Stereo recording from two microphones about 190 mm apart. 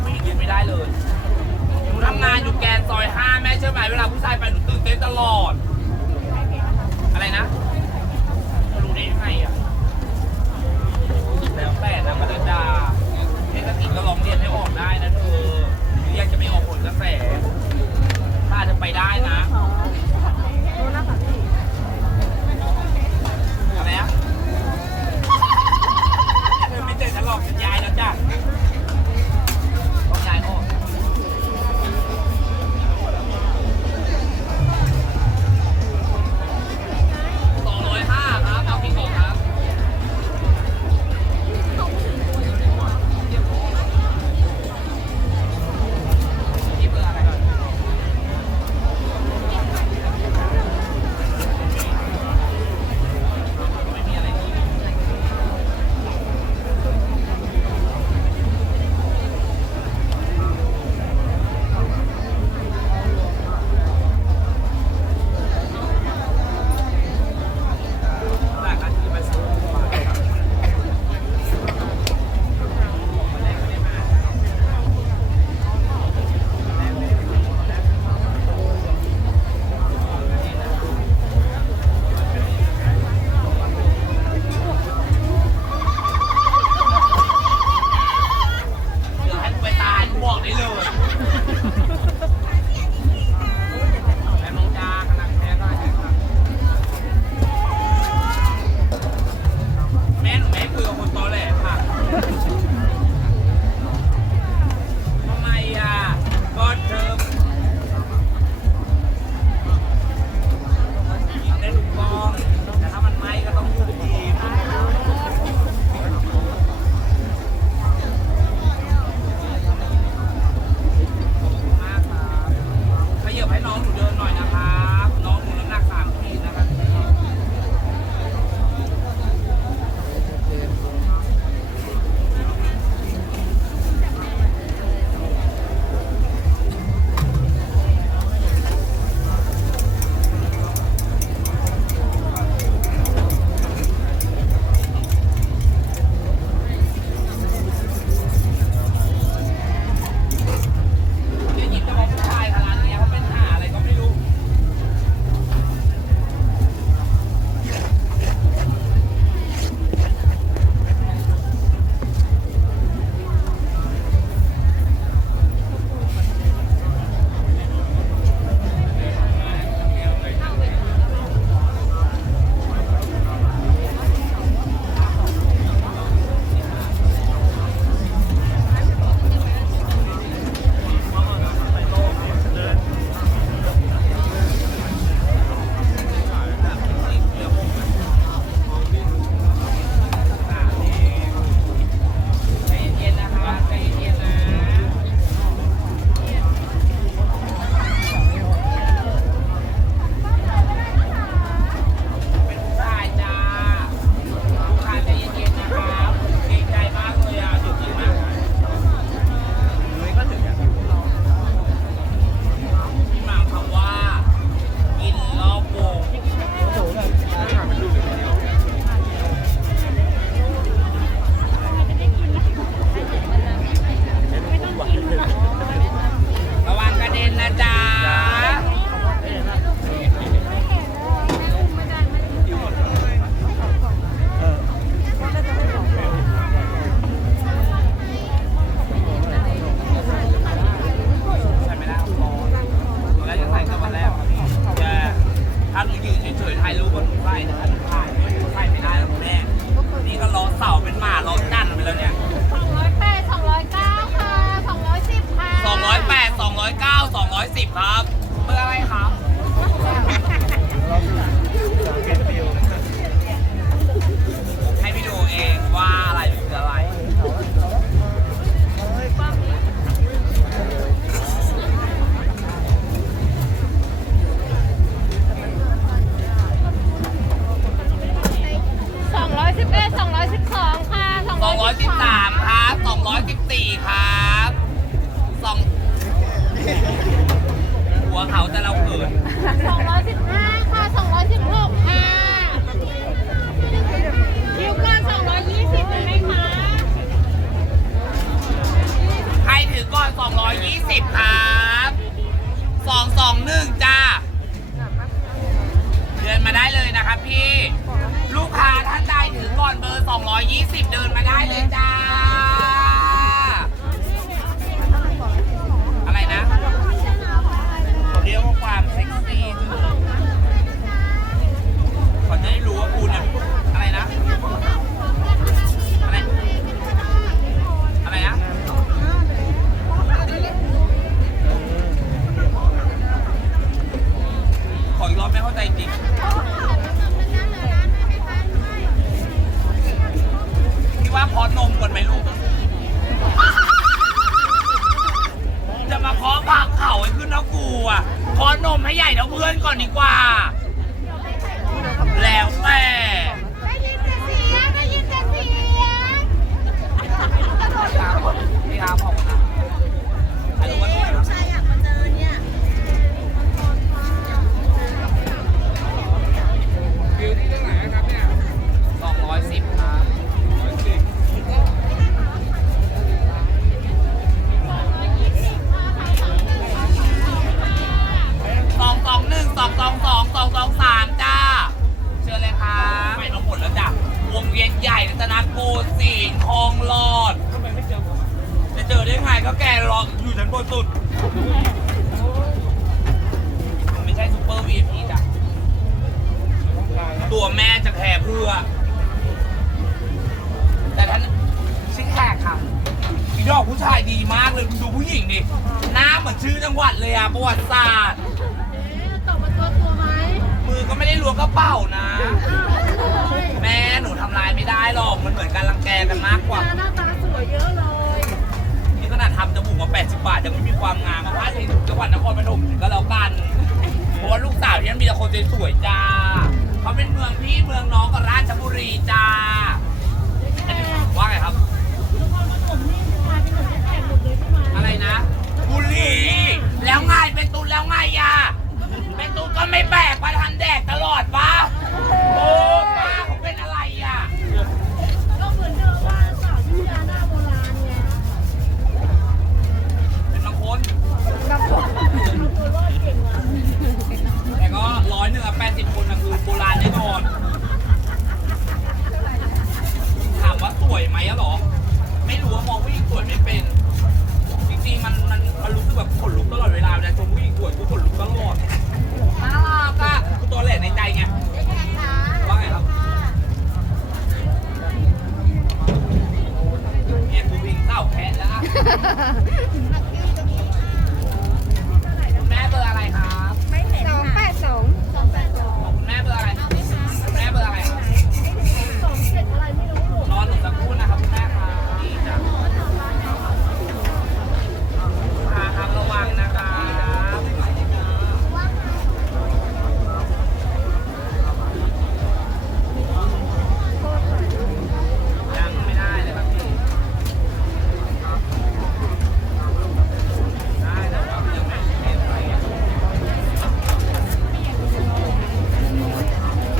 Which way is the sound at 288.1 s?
5° left (ahead or behind).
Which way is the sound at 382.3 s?
Centre (ahead or behind).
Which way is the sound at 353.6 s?
15° right (ahead or behind).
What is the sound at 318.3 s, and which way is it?
Vehicle, 5° left (ahead or behind).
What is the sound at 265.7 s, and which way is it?
Music, 10° right (ahead or behind).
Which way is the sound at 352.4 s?
Centre (ahead or behind).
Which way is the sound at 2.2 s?
10° right (ahead or behind).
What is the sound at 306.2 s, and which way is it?
Vehicle, 5° right (ahead or behind).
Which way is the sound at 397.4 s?
Centre (ahead or behind).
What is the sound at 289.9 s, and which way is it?
Vehicle, 15° right (ahead or behind).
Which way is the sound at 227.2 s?
5° left (ahead or behind).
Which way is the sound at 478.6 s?
50° left (ahead or behind).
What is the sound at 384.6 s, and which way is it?
Music, centre (ahead or behind).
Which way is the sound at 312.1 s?
20° right (ahead or behind).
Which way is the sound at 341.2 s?
5° right (ahead or behind).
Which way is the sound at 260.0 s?
Centre (ahead or behind).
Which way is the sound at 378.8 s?
10° left (ahead or behind).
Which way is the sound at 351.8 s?
5° left (ahead or behind).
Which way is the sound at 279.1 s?
5° left (ahead or behind).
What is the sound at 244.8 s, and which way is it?
Music, centre (ahead or behind).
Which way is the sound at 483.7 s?
60° left (ahead or behind).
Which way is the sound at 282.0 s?
5° left (ahead or behind).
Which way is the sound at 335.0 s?
Centre (ahead or behind).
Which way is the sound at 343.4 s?
Centre (ahead or behind).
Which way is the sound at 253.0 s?
15° right (ahead or behind).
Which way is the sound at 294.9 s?
50° right (ahead or behind).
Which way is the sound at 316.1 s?
Centre (ahead or behind).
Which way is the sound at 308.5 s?
15° right (ahead or behind).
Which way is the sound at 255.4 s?
Centre (ahead or behind).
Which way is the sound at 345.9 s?
Centre (ahead or behind).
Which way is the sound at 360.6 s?
65° right (ahead or behind).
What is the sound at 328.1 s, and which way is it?
Vehicle, 5° right (ahead or behind).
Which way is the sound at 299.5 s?
10° right (ahead or behind).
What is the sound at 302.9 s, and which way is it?
Vehicle, centre (ahead or behind).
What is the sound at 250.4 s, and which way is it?
Music, 5° left (ahead or behind).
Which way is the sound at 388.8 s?
Centre (ahead or behind).